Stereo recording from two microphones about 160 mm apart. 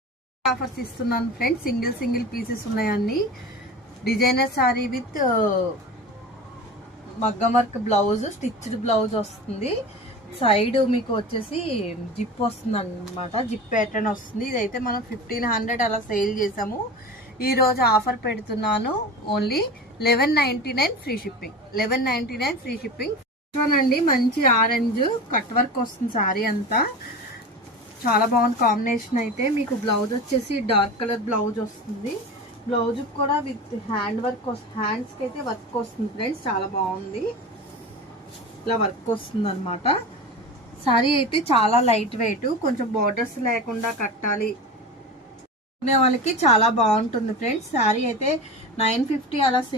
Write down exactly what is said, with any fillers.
Offers ఇస్తున్నాను friends. Single single pieces ఉన్నాయండి. Designer sorry with మగ్గం వర్క్ బ్లౌజ్, స్టిచ్డ్ బ్లౌజ్ వస్తుంది. సైడ్ మీకు వచ్చేసి జిప్ వస్తుంది అనమాట, జిప్ ప్యాటర్న్ వస్తుంది. ఇదైతే మనం ఫిఫ్టీన్ హండ్రెడ్ అలా సేల్ చేసాము. ఈరోజు ఆఫర్ పెడుతున్నాను only eleven ninety nine free shipping. Eleven ninety nine free shipping అండి. మంచి ఆరెంజ్ కట్ వర్క్ వస్తుంది సారీ అంతా, చాలా బాగుంది కాంబినేషన్. అయితే మీకు బ్లౌజ్ వచ్చేసి డార్క్ కలర్ బ్లౌజ్ వస్తుంది. బ్లౌజ్ కూడా విత్ హ్యాండ్ వర్క్, హ్యాండ్స్ కి అయితే వర్క్ వస్తుంది ఫ్రెండ్స్, చాలా బాగుంది. ఇలా వర్క్ వస్తుంది అనమాట. సారీ అయితే చాలా లైట్ వెయిట్, కొంచెం బార్డర్స్ లేకుండా కట్టాలి వాళ్ళకి చాలా బాగుంటుంది ఫ్రెండ్స్. సారీ అయితే నైన్ ఫిఫ్టీ అలా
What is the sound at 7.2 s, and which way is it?
Speech, 45° left (ahead or behind).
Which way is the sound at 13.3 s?
50° left (ahead or behind).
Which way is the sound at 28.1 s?
60° left (ahead or behind).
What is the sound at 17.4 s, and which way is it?
A woman's voice, 70° left (ahead or behind).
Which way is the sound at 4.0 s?
85° left.